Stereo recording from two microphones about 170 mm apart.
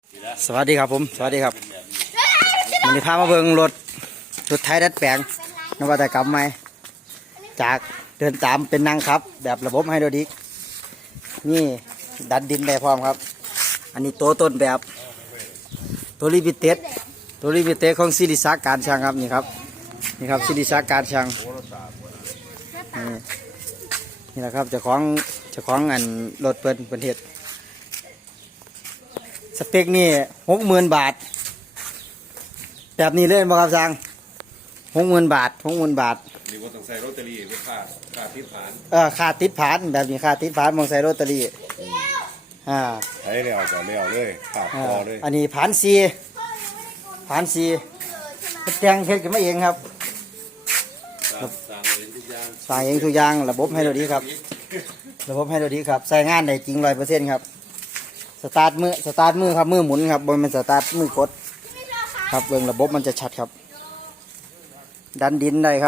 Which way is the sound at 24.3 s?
15° right (ahead or behind).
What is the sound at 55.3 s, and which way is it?
Speech, 5° left (ahead or behind).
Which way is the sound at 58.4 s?
Centre (ahead or behind).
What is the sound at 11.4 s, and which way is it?
Speech, centre (ahead or behind).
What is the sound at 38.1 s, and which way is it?
Speech, 45° right (ahead or behind).